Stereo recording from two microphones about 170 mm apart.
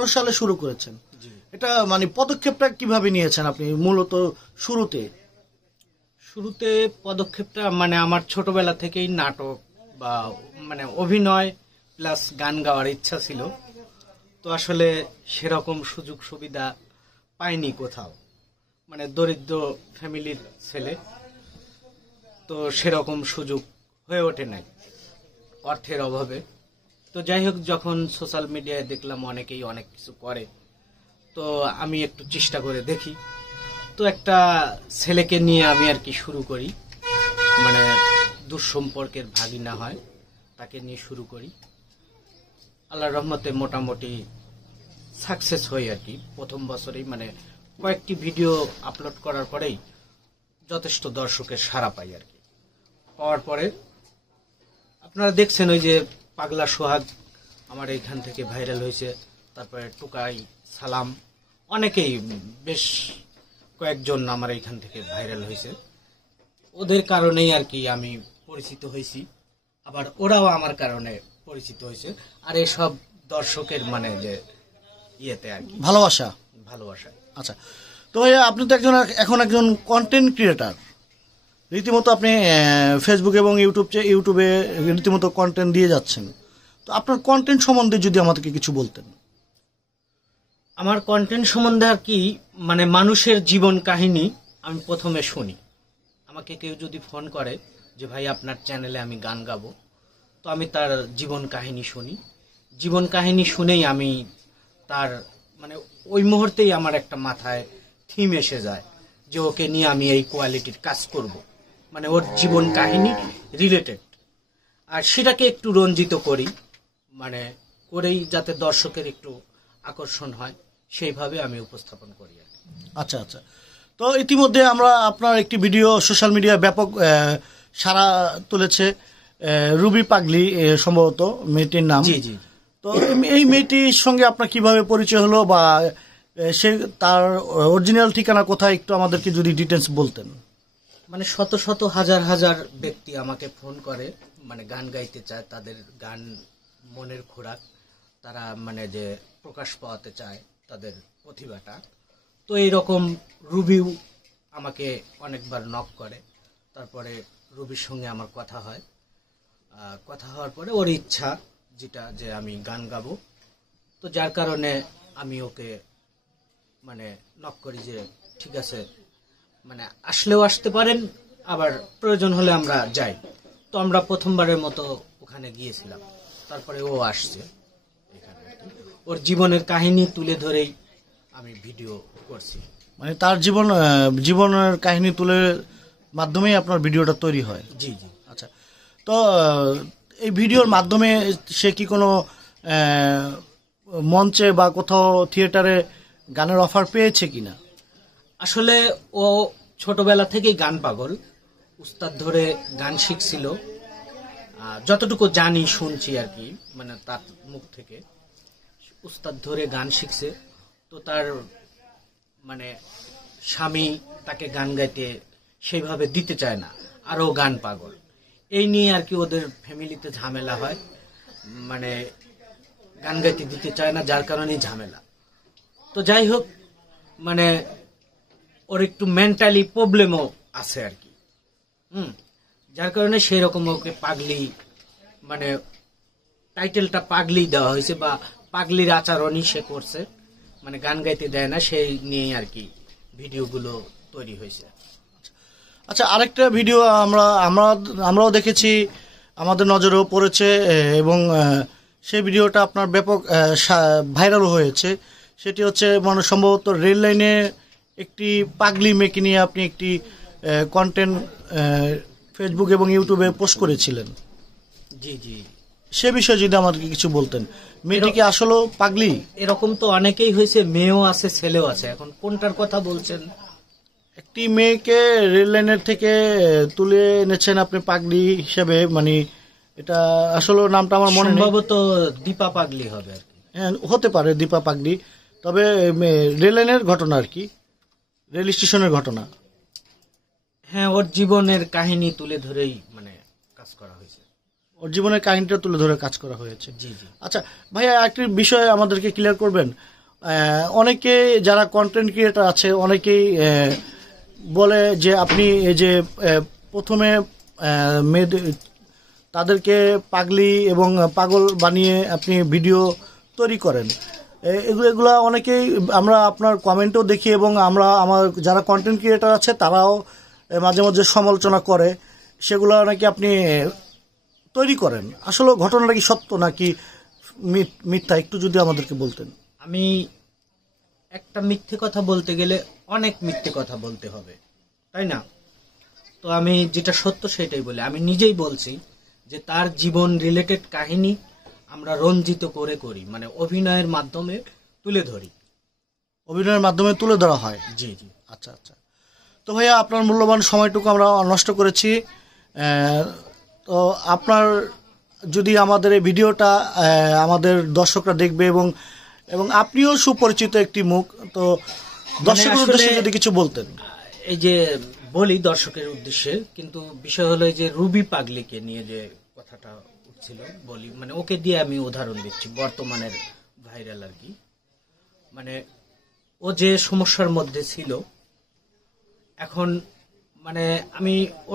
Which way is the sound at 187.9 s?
Centre (ahead or behind).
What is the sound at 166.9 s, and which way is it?
Speech, 15° left (ahead or behind).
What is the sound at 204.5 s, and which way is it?
Speech, 10° left (ahead or behind).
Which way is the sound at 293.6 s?
10° left (ahead or behind).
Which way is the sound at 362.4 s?
15° left (ahead or behind).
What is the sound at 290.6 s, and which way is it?
Speech, 10° left (ahead or behind).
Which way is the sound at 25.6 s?
10° left (ahead or behind).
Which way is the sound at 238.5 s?
10° left (ahead or behind).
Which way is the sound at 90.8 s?
10° left (ahead or behind).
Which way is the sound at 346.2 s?
Centre (ahead or behind).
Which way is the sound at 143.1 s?
20° left (ahead or behind).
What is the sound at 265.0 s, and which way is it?
Speech, 10° left (ahead or behind).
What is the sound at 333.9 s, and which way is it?
A man's voice, 10° left (ahead or behind).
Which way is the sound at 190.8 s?
Centre (ahead or behind).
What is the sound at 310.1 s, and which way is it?
A man's voice, 10° right (ahead or behind).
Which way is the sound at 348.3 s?
Centre (ahead or behind).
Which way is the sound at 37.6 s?
Centre (ahead or behind).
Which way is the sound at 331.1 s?
15° left (ahead or behind).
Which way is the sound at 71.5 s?
35° left (ahead or behind).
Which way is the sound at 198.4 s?
15° left (ahead or behind).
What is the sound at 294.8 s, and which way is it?
Speech, 10° right (ahead or behind).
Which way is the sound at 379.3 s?
10° left (ahead or behind).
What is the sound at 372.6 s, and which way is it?
A man's voice, 10° left (ahead or behind).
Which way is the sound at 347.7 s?
15° left (ahead or behind).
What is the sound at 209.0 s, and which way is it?
Speech, 10° left (ahead or behind).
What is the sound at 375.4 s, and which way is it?
A man's voice, 10° left (ahead or behind).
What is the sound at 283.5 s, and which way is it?
Speech, 5° right (ahead or behind).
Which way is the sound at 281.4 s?
10° left (ahead or behind).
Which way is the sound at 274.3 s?
5° right (ahead or behind).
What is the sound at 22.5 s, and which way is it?
Speech, 10° left (ahead or behind).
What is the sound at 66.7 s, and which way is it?
A man's voice, 30° left (ahead or behind).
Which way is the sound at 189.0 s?
5° right (ahead or behind).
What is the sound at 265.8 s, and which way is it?
Speech, centre (ahead or behind).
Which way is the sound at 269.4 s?
15° left (ahead or behind).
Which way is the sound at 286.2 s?
5° right (ahead or behind).